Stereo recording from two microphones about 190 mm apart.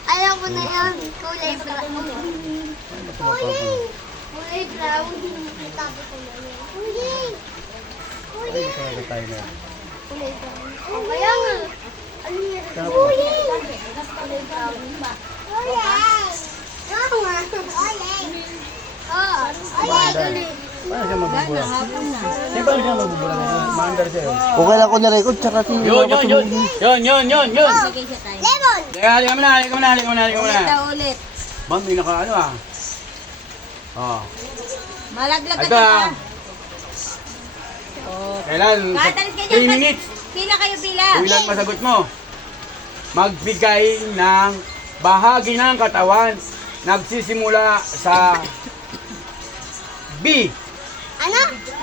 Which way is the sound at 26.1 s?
25° right (ahead or behind).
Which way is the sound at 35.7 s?
20° right (ahead or behind).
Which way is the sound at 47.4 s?
20° right (ahead or behind).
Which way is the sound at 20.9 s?
10° right (ahead or behind).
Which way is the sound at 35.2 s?
10° right (ahead or behind).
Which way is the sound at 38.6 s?
20° right (ahead or behind).